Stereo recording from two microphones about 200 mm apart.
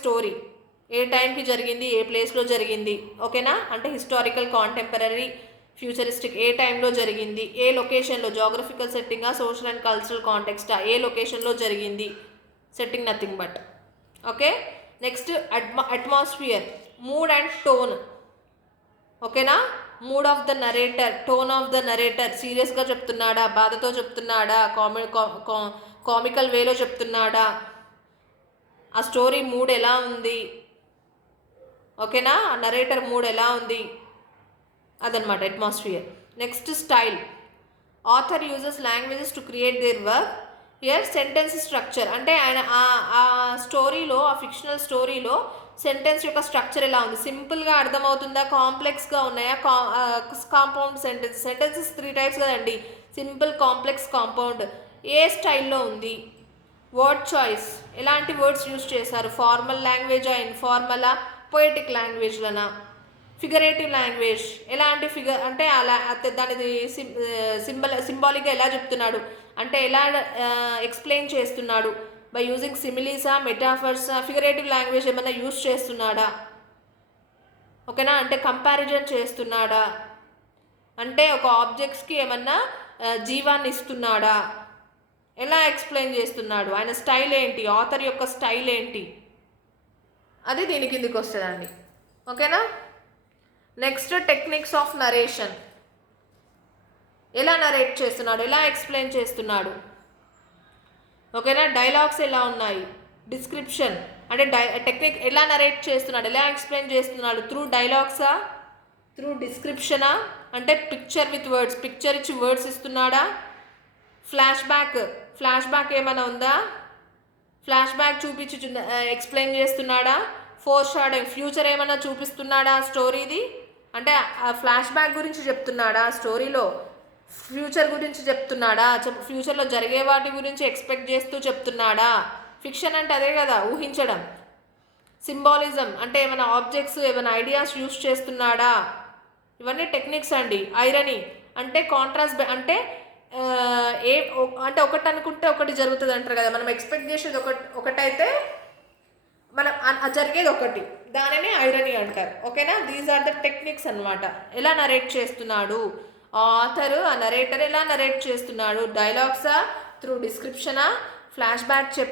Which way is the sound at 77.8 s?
30° left (ahead or behind).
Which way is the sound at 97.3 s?
20° left (ahead or behind).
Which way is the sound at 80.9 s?
30° left (ahead or behind).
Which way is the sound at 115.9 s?
30° left (ahead or behind).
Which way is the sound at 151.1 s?
35° left (ahead or behind).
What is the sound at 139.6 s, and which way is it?
A woman's voice, 30° left (ahead or behind).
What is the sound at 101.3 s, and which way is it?
A woman's voice, 30° left (ahead or behind).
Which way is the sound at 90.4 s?
20° left (ahead or behind).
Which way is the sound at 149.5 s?
15° left (ahead or behind).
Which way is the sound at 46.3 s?
30° left (ahead or behind).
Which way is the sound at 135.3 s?
30° left (ahead or behind).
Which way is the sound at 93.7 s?
10° left (ahead or behind).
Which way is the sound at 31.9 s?
30° left (ahead or behind).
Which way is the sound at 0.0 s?
30° left (ahead or behind).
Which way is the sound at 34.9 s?
30° left (ahead or behind).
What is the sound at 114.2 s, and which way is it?
A woman's voice, 30° left (ahead or behind).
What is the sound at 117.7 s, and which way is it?
A woman's voice, 30° left (ahead or behind).